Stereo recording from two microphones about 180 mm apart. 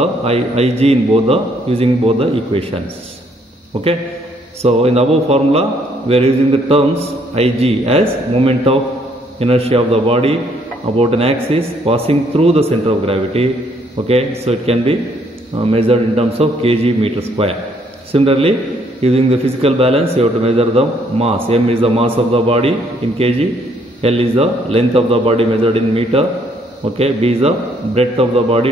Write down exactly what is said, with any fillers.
Ig in both the using both the equations. Okay. So in the above formula we are using the terms Ig as moment of inertia of the body about an axis passing through the center of gravity. Okay. So it can be uh, measured in terms of kg meter square. Similarly, using the physical balance, you have to measure the mass. M is the mass of the body in kg. L is the length of the body measured in meter. Okay. B is the breadth of the body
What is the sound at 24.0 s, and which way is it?
A man's voice, 35° right (ahead or behind).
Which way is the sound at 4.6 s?
35° right (ahead or behind).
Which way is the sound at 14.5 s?
35° right (ahead or behind).